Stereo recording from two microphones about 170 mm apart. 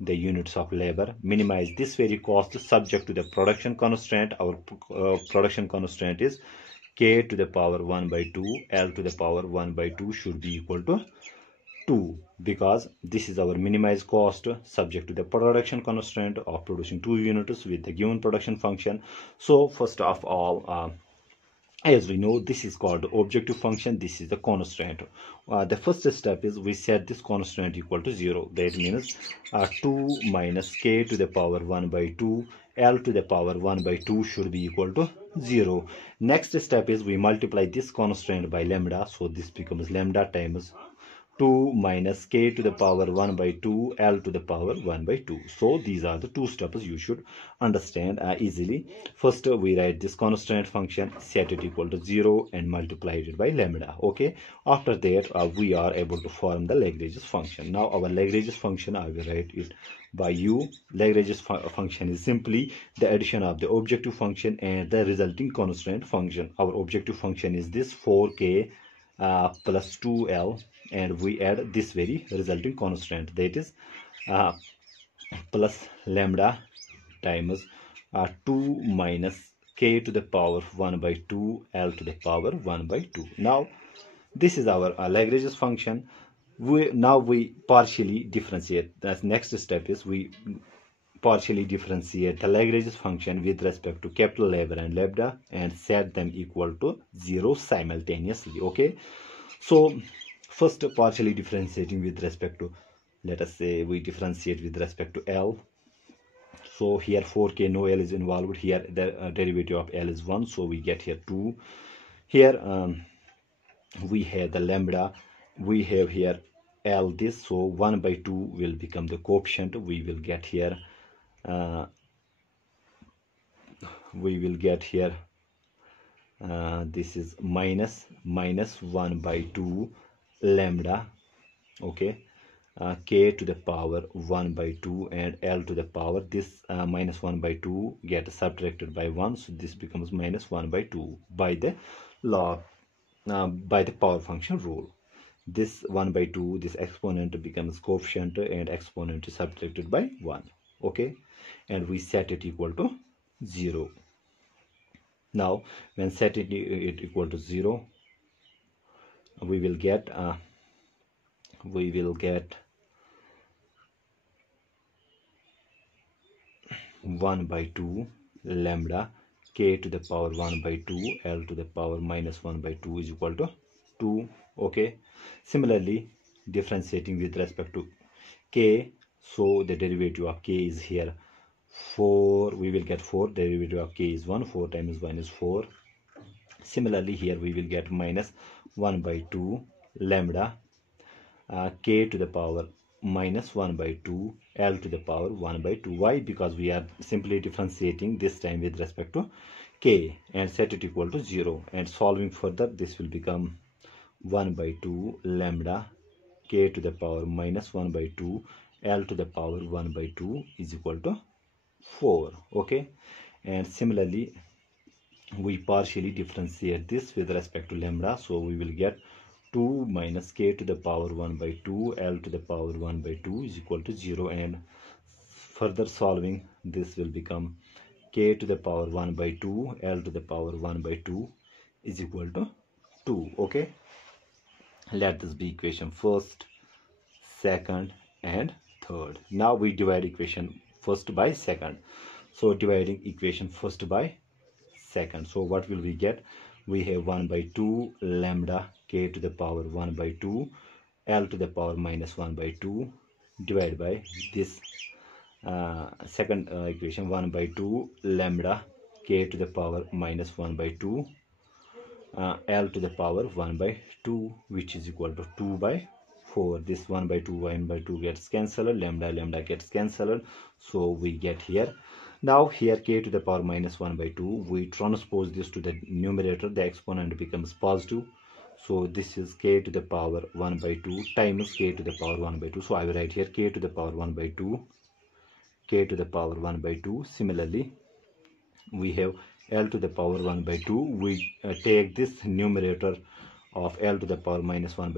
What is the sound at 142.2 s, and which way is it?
Speech, 20° left (ahead or behind).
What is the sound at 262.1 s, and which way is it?
Speech, 35° left (ahead or behind).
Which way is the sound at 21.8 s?
40° left (ahead or behind).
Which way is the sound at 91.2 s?
35° left (ahead or behind).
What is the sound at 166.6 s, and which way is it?
Speech, 40° left (ahead or behind).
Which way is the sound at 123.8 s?
30° left (ahead or behind).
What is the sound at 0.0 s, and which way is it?
Speech, 45° left (ahead or behind).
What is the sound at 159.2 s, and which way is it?
Speech, 35° left (ahead or behind).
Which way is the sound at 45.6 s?
45° left (ahead or behind).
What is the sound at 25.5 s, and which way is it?
Speech, 30° left (ahead or behind).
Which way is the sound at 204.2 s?
35° left (ahead or behind).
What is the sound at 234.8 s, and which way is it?
Speech, 30° left (ahead or behind).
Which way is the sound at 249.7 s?
35° left (ahead or behind).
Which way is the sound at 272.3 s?
30° left (ahead or behind).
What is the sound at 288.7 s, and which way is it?
Speech, 30° left (ahead or behind).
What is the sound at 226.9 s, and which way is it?
Speech, 35° left (ahead or behind).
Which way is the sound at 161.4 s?
35° left (ahead or behind).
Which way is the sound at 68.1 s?
45° left (ahead or behind).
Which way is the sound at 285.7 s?
30° left (ahead or behind).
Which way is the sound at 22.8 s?
40° left (ahead or behind).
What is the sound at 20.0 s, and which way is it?
Speech, centre (ahead or behind).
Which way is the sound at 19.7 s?
20° left (ahead or behind).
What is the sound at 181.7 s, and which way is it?
Speech, 40° left (ahead or behind).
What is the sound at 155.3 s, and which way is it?
Speech, 35° left (ahead or behind).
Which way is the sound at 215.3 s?
40° left (ahead or behind).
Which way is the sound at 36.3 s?
30° left (ahead or behind).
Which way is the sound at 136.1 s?
35° left (ahead or behind).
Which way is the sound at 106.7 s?
40° left (ahead or behind).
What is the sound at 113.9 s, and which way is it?
Speech, 40° left (ahead or behind).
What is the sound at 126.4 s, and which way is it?
Speech, 35° left (ahead or behind).